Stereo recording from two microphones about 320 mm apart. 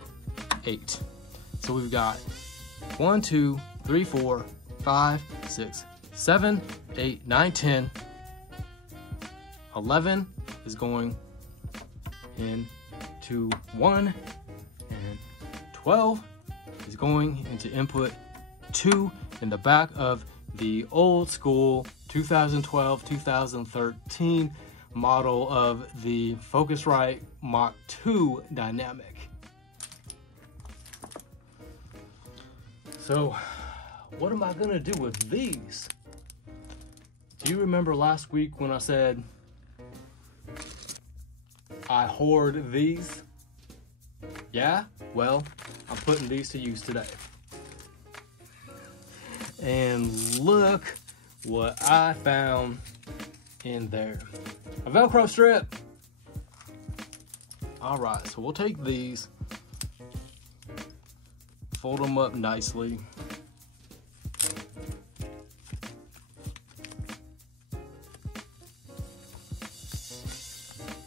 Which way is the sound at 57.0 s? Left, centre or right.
Centre.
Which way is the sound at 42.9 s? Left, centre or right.
Centre.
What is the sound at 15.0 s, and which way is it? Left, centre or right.
Music, centre.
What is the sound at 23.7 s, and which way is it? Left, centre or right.
Mantra, centre.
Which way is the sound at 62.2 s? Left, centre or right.
Centre.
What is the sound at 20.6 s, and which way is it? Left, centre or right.
Music, left.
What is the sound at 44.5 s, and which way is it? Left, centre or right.
Speech, left.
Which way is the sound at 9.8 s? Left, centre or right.
Centre.